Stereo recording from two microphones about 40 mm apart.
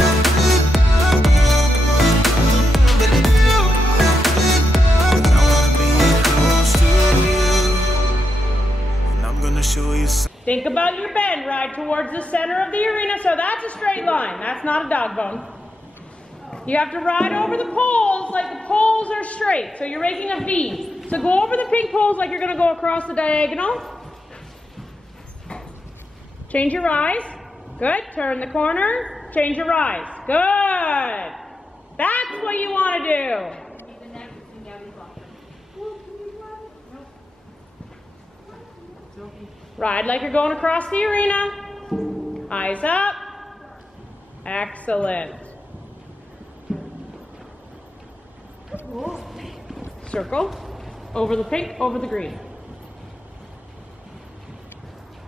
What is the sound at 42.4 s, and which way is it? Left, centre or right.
A woman's voice, left.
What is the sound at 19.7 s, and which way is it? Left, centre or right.
A woman's voice, left.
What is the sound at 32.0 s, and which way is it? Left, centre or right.
Speech, left.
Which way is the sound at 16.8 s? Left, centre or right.
Left.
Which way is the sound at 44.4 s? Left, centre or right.
Left.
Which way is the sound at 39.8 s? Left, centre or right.
Left.